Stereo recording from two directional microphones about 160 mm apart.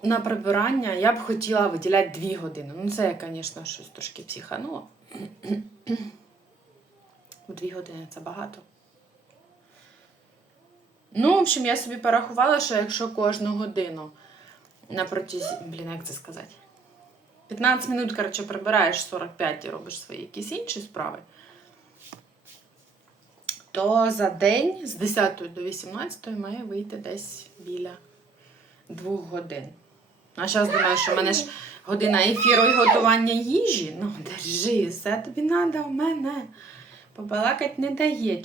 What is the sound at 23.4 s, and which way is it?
A woman's voice, 10° left (ahead or behind).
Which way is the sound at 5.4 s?
20° left (ahead or behind).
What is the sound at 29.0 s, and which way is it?
A woman's voice, 10° left (ahead or behind).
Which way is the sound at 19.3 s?
15° left (ahead or behind).